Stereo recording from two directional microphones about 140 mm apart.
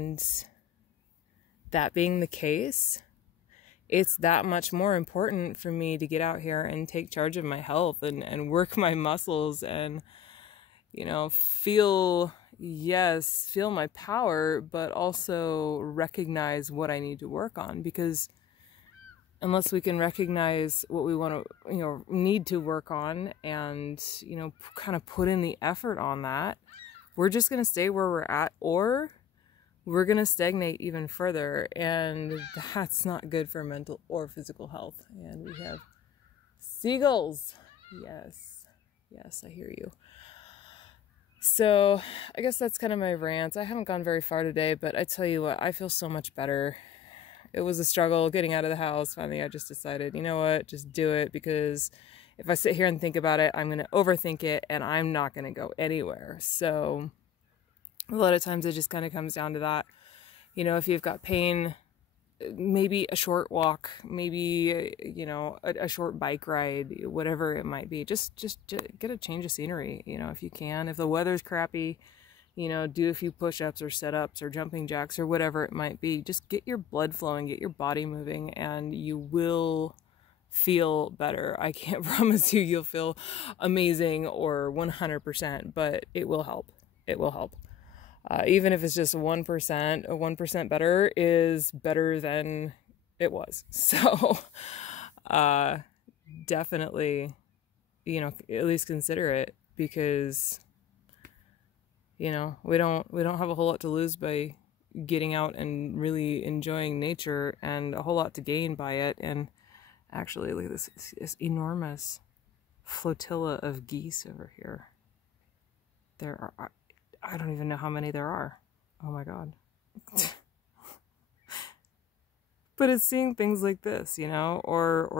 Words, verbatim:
And that being the case, it's that much more important for me to get out here and take charge of my health and, and work my muscles and, you know, feel, yes, feel my power, but also recognize what I need to work on. Because unless we can recognize what we want to, you know, need to work on and, you know, kind of put in the effort on that, we're just going to stay where we're at, or we're going to stagnate even further, and that's not good for mental or physical health. And we have seagulls. Yes. Yes, I hear you. So I guess that's kind of my rant. I haven't gone very far today, but I tell you what, I feel so much better. It was a struggle getting out of the house. Finally, I just decided, you know what, just do it, because if I sit here and think about it, I'm going to overthink it and I'm not going to go anywhere. So a lot of times it just kind of comes down to that. You know, if you've got pain, maybe a short walk, maybe, you know, a, a short bike ride, whatever it might be. Just, just, just get a change of scenery, you know, if you can. If the weather's crappy, you know, do a few push-ups or sit-ups or jumping jacks or whatever it might be. Just get your blood flowing, get your body moving, and you will feel better. I can't promise you you'll feel amazing or one hundred percent, but it will help. It will help. Uh, even if it's just one percent, a one percent better is better than it was. So, uh, definitely, you know, at least consider it, because, you know, we don't, we don't have a whole lot to lose by getting out and really enjoying nature, and a whole lot to gain by it. And actually, look at this, this enormous flotilla of geese over here. There are, I don't even know how many there are. Oh my God. But it's seeing things like this, you know, or, or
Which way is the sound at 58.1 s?
40° left (ahead or behind).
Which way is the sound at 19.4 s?
40° left (ahead or behind).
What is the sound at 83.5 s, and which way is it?
Speech, 45° left (ahead or behind).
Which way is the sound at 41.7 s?
40° left (ahead or behind).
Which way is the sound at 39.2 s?
45° left (ahead or behind).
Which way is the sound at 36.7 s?
30° left (ahead or behind).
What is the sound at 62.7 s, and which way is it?
Speech, 35° left (ahead or behind).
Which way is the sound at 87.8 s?
65° left (ahead or behind).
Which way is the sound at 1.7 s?
55° left (ahead or behind).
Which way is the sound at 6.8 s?
75° left (ahead or behind).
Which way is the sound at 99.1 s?
55° left (ahead or behind).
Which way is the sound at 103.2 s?
45° left (ahead or behind).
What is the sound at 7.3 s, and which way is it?
Speech, 50° left (ahead or behind).